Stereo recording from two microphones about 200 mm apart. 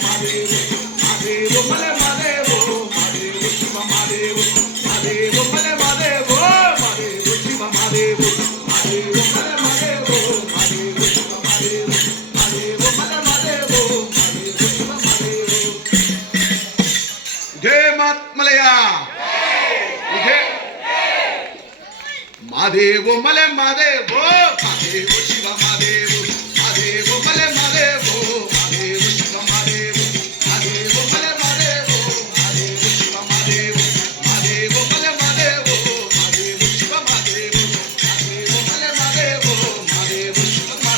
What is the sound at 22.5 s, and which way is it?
A man's voice, 55° left (ahead or behind).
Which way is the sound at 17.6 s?
60° left (ahead or behind).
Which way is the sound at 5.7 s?
55° left (ahead or behind).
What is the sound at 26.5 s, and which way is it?
Music, 60° left (ahead or behind).